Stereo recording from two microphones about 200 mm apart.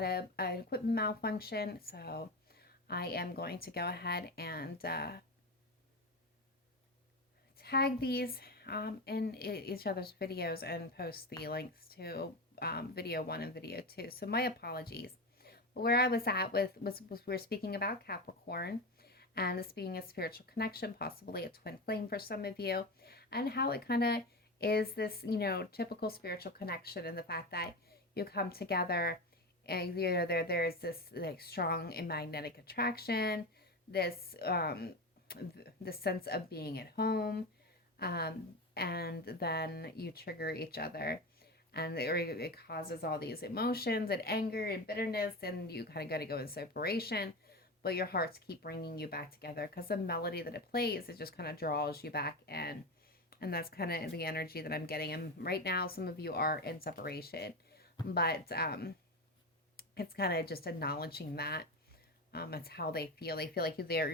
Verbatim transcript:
a, an equipment malfunction, so I am going to go ahead and uh, tag these um, in each other's videos and post the links to um, video one and video two. So my apologies. Where I was at with was, was we we're speaking about Capricorn, and this being a spiritual connection, possibly a twin flame for some of you, and how it kind of is this, you know, typical spiritual connection, and the fact that you come together and, you know, there there's this like strong and magnetic attraction, this um the sense of being at home, um and then you trigger each other, and it, it causes all these emotions and anger and bitterness, and you kind of got to go in separation, but your hearts keep bringing you back together because the melody that it plays, it just kind of draws you back in. And that's kind of the energy that I'm getting. And right now, some of you are in separation, but um, it's kind of just acknowledging that. Um, it's how they feel. They feel like they're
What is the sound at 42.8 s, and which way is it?
Speech, 50° left (ahead or behind).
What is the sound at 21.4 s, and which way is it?
Speech, 50° left (ahead or behind).